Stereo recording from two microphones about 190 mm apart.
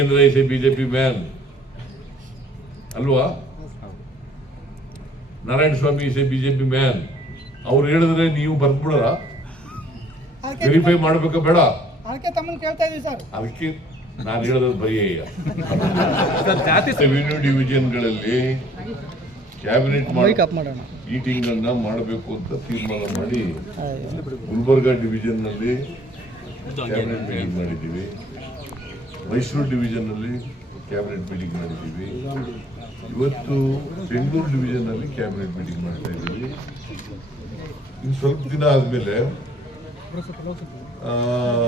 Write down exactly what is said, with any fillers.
ರಹಿಸಿ BJP man ಅಲ್ವಾ? ನಾರಾಯಣ ಸ್ವಾಮಿ is A BJP man. ಅವ್ರು ಹೇಳಿದ್ರೆ ನೀವು ಬರ್ದ್ಬಿಡಲ್ಲ? ವೆರಿಫೈ ಮಾಡ್ಬೇಕಾ ಬೇಡ? ಅದಕ್ಕೆ ನಾನು ಹೇಳೋದು ಬರೀ ರೆವಿನ್ಯೂ ಡಿವಿಷನ್ಗಳಲ್ಲಿ ಕ್ಯಾಬಿನೆಟ್ ಮೀಟಿಂಗ್ ಅನ್ನ ಮಾಡಬೇಕು ಅಂತ ತೀರ್ಮಾನ ಮಾಡಿ ಗುಲ್ಬರ್ಗಾ ಡಿವಿಷನ್ ನಲ್ಲಿ ಕ್ಯಾಬಿನೆಟ್ ಮೀಟಿಂಗ್ ಮಾಡಿದ್ದೀವಿ. ಮೈಸೂರು ಡಿವಿಷನ್ ನಲ್ಲಿ ಕ್ಯಾಬಿನೆಟ್ ಮೀಟಿಂಗ್ ಮಾಡಿದ್ದೀವಿ. ಇವತ್ತು ಬೆಂಗಳೂರು ಡಿವಿಷನ್ ನಲ್ಲಿ ಕ್ಯಾಬಿನೆಟ್ ಮೀಟಿಂಗ್ ಮಾಡ್ತಾ ಇದ್ದೀವಿ. ಇನ್ನು ಸ್ವಲ್ಪ ದಿನ ಆದ್ಮೇಲೆ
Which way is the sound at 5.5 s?
5° left (ahead or behind).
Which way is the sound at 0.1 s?
5° left (ahead or behind).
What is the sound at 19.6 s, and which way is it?
A man's voice, 5° left (ahead or behind).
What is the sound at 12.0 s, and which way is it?
Speech, 20° right (ahead or behind).